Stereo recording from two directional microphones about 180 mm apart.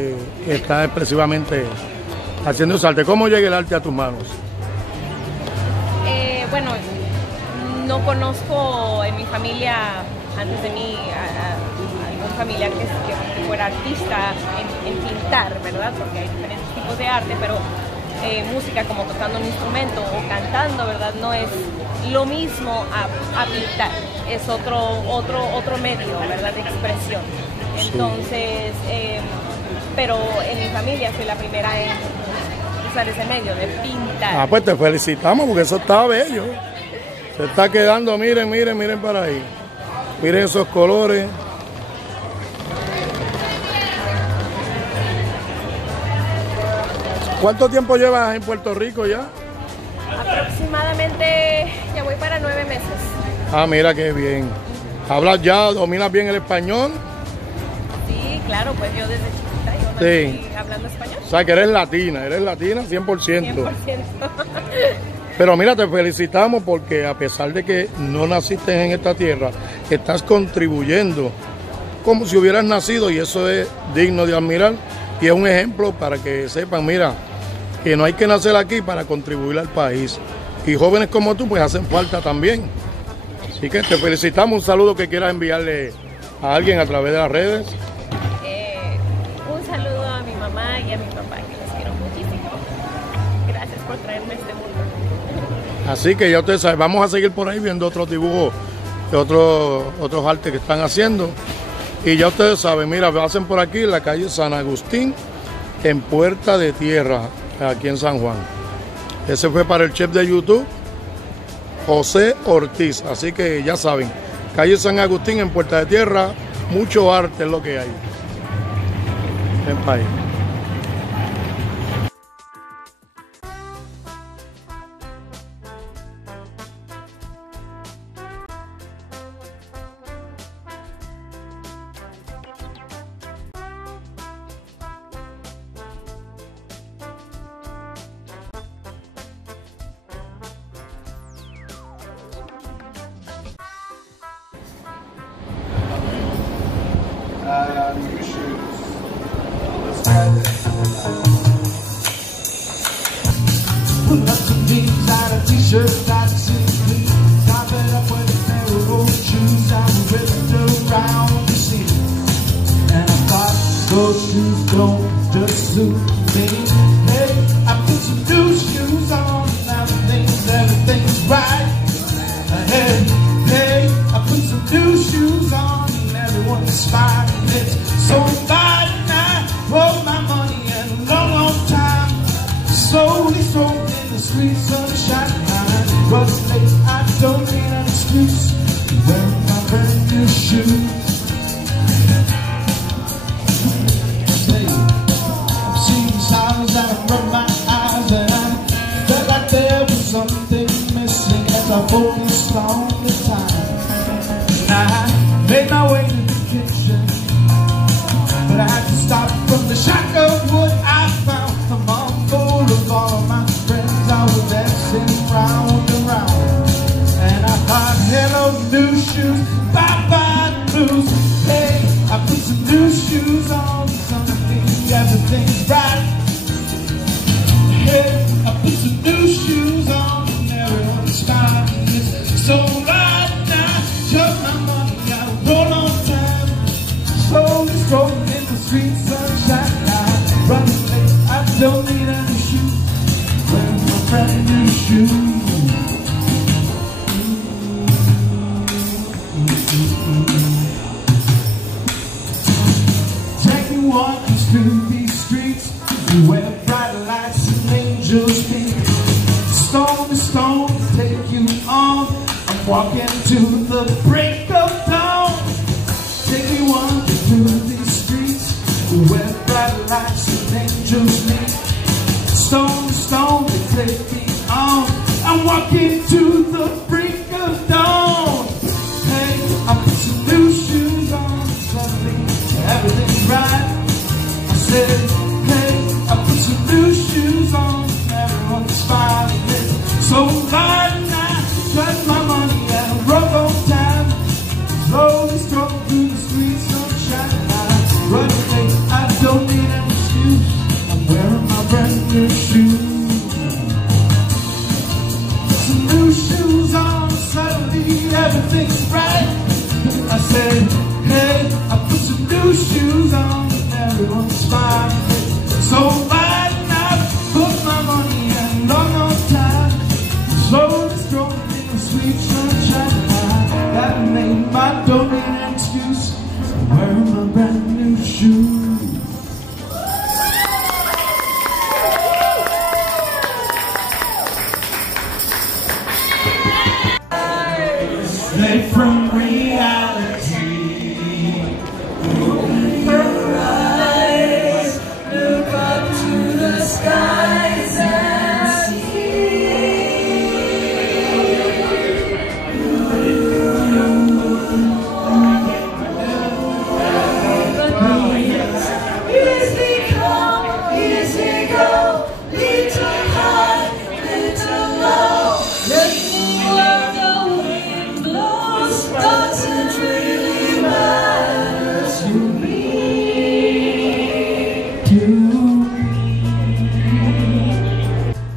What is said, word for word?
Está expresivamente haciendo su arte. ¿Cómo llega el arte a tus manos? Eh, bueno, no conozco en mi familia, antes de mí, a, a algún familiar que, que fuera artista en, en pintar, ¿verdad? Porque hay diferentes tipos de arte, pero eh, música como tocando un instrumento o cantando, ¿verdad? No es lo mismo a, a pintar, es otro, otro, otro medio, ¿verdad? De expresión. Entonces, eh, pero en mi familia soy la primera en usar ese medio de pintar. Ah, pues te felicitamos porque eso está bello. Se está quedando, miren, miren, miren para ahí. Miren esos colores. ¿Cuánto tiempo llevas en Puerto Rico ya? Aproximadamente, ya voy para nueve meses. Ah, mira qué bien. ¿Hablas ya, dominas bien el español? Sí, claro, pues yo desde chiquita yo nací sí. hablando español. O sea que eres latina, eres latina cien por ciento. cien por ciento. Pero mira, te felicitamos porque a pesar de que no naciste en esta tierra, estás contribuyendo como si hubieras nacido y eso es digno de admirar y es un ejemplo para que sepan, mira, que no hay que nacer aquí para contribuir al país. Y jóvenes como tú pues hacen falta también. Así que te felicitamos. Un saludo que quieras enviarle a alguien a través de las redes. Eh, un saludo a mi mamá y a mi papá, que los quiero muchísimo. Gracias por traerme a este mundo. Así que ya ustedes saben, vamos a seguir por ahí viendo otros dibujos, otros, otros artes que están haciendo. Y ya ustedes saben, mira, pasen por aquí en la calle San Agustín, en Puerta de Tierra, aquí en San Juan. Ese fue para el chef de YouTube, José Ortiz. Así que ya saben, calle San Agustín en Puerta de Tierra, mucho arte es lo que hay. En país. Uh, new shoes. Pull up some jeans and a t-shirt, got simply top it up with a pair of old shoes. I whipped around the city, and I thought those shoes don't just suit me. Hey, I put some new shoes on, now things, everything's right. Hey, hey, I put some new shoes on, and everyone's smiling. So bad I roll my money in a long, long time. Slowly strolling in the streets, sunshine. I was late, I don't need an excuse. Wearing my brand new shoes. I've seen signs that have run my eyes, and I felt like there was something missing as I focused on the time. I made my way to the kitchen, but I had to stop from the shack of wood I found. I'm on full of all of my friends, I was dancing round and round. And I thought, hello new shoes, bye-bye blues. Hey, I put some new shoes on, something, everything's right. Hey, I put some new shoes on, and everyone's smiling, it's so right now. Took my money, got a roll on time, slowly strolling in the street sunshine. I run late, I don't need any shoes, wearing my brand new shoes. Taking walks through these streets where bright lights and angels meet. Stone to stone, take you on. I'm walking to the break of dawn. Take me walking through these streets where bright lights and angels meet. Stone to stone, they take me on. I'm walking to the break of dawn. Hey, I put some new shoes on, suddenly everything's right. I said, hey, I put some new shoes on, everyone's smiling, it's so right now. Got my money and a rope on time, slowly strolling through the streets, sunshine. I run late, I don't need any shoes, I'm wearing my brand new shoes. Some new shoes on, suddenly everything's right. I said, hey, I put some new shoes on, and everyone's smiling, so right now. Put my money in long on time, slowly strolling in the sweet sunshine. I got a name, I don't need an excuse, I'm wearing my brand new shoes. Escape from reality. Open your eyes, look up to the skies and see. Easy come, easy go, little high, little low. Let the world go. Doesn't really matter to me, to me.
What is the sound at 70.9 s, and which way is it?
Speech, centre (ahead or behind).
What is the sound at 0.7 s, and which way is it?
A man's voice, 10° right (ahead or behind).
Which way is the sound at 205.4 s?
10° left (ahead or behind).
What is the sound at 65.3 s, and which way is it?
Speech, 5° right (ahead or behind).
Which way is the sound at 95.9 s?
5° right (ahead or behind).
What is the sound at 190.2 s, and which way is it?
Music, 20° left (ahead or behind).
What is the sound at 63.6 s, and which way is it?
Speech, 10° left (ahead or behind).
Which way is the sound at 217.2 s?
15° left (ahead or behind).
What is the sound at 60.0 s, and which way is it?
A man's voice, 5° right (ahead or behind).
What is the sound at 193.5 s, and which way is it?
Music, 25° right (ahead or behind).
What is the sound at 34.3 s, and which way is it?
Speech, 15° right (ahead or behind).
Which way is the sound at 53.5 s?
5° right (ahead or behind).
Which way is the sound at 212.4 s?
20° left (ahead or behind).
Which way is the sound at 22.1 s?
5° left (ahead or behind).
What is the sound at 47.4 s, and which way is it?
Speech, 20° right (ahead or behind).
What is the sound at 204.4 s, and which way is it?
Music, 15° right (ahead or behind).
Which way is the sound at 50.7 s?
10° left (ahead or behind).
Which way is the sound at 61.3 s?
5° right (ahead or behind).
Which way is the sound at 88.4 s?
5° left (ahead or behind).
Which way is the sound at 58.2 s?
10° left (ahead or behind).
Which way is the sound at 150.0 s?
20° left (ahead or behind).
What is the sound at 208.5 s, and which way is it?
Music, 15° left (ahead or behind).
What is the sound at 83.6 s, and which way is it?
Speech, 5° right (ahead or behind).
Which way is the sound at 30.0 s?
10° left (ahead or behind).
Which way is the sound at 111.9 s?
Centre (ahead or behind).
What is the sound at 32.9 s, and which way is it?
Speech, 10° left (ahead or behind).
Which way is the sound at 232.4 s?
55° left (ahead or behind).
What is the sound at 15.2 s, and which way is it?
Speech, 10° left (ahead or behind).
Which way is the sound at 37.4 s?
15° right (ahead or behind).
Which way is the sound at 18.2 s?
5° left (ahead or behind).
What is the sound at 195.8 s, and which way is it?
Music, 30° right (ahead or behind).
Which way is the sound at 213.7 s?
20° left (ahead or behind).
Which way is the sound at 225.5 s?
15° left (ahead or behind).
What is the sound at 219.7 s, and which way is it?
Music, 15° left (ahead or behind).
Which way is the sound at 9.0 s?
Centre (ahead or behind).